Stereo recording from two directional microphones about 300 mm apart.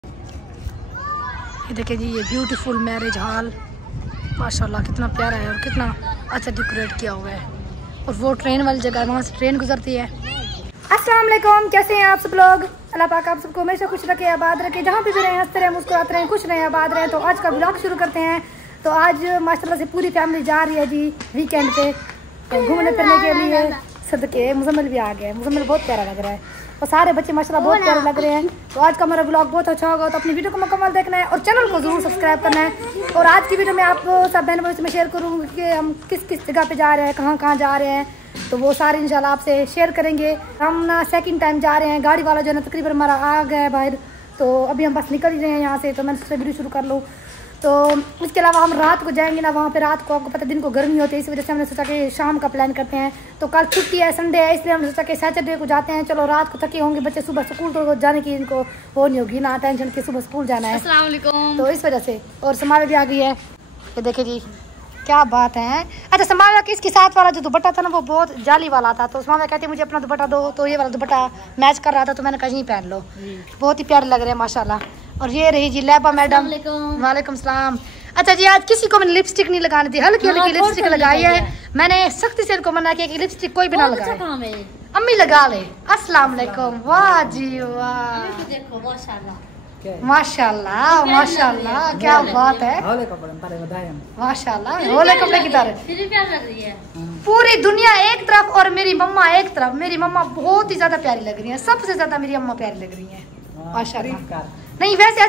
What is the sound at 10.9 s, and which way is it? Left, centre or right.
A woman's voice, centre.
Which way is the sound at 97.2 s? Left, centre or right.
Centre.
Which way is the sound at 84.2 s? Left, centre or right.
Centre.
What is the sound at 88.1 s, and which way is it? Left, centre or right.
A woman's voice, left.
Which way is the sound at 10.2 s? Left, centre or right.
Centre.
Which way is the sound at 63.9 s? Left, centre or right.
Centre.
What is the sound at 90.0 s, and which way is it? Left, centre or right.
A woman's voice, centre.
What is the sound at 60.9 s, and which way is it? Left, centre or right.
A woman's voice, left.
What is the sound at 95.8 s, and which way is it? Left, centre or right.
A woman's voice, left.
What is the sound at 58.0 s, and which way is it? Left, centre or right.
A woman's voice, centre.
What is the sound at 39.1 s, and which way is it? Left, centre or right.
A woman's voice, centre.